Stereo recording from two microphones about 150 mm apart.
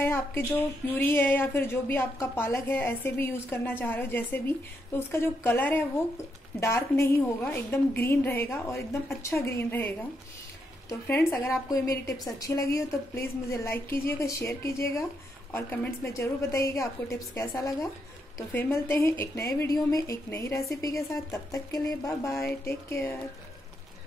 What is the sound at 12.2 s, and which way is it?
Speech, 25° left (ahead or behind).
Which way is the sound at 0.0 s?
15° left (ahead or behind).